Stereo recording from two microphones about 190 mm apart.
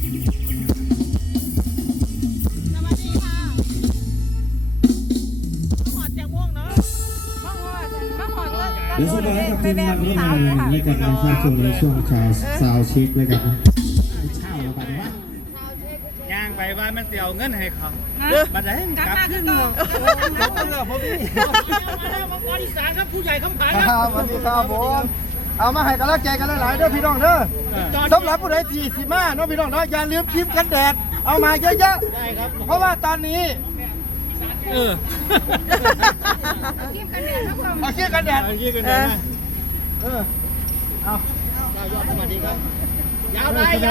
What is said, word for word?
เดี๋ยวสุดท้ายกับทีมงานร่วมงานในการถ่ายภาพโชว์ในช่วงชาวซาวเช็คเลยกันเช่าแล้วบัดนี้ย่างไปว่ามันเสียวเงินให้เขาบัดนี้กลับขึ้นเมืองผมเลือกผมพี่มังกรอีสานครับผู้ใหญ่คำผานครับสวัสดีครับผมเอามาให้กำลังใจกันหลายๆเด้อพี่น้องเด้อสำหรับผู้ใดที่สิมาเนาะพี่น้องเนาะอย่าลืมครีมกันแดดเอามาเยอะๆเพราะว่าตอนนี้เออครีมกันแดดเอาครีมกันแดดเอาครีมกันแดดเออเอาสวัสดีครับยาวไป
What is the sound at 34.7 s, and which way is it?
Speech, 70° left (ahead or behind).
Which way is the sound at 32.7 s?
5° left (ahead or behind).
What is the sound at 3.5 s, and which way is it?
Music, 70° left (ahead or behind).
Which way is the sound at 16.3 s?
70° left (ahead or behind).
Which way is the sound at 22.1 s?
45° right (ahead or behind).